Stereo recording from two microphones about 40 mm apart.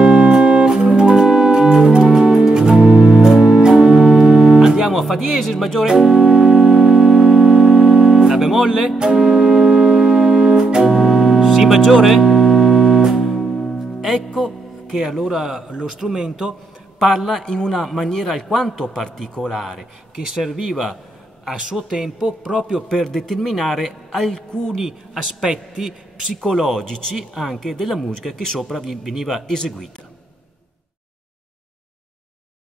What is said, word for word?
Andiamo a Fa diesis maggiore, La bemolle, Si maggiore. Ecco che allora lo strumento parla in una maniera alquanto particolare che serviva a suo tempo proprio per determinare alcuni aspetti psicologici anche della musica che sopra veniva eseguita.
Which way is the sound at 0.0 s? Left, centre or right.
Right.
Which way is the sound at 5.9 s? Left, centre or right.
Centre.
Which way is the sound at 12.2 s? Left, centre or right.
Centre.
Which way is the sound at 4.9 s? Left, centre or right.
Centre.